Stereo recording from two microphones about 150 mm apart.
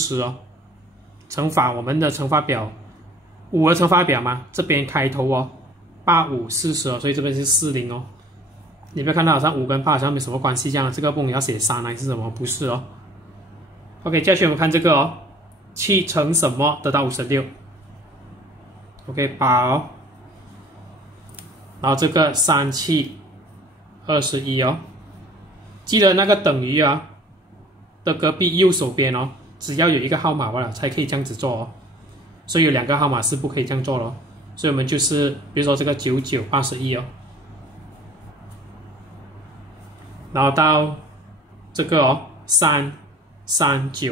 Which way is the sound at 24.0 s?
30° right (ahead or behind).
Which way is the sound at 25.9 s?
25° right (ahead or behind).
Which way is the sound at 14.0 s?
20° right (ahead or behind).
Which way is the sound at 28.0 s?
25° right (ahead or behind).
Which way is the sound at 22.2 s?
25° right (ahead or behind).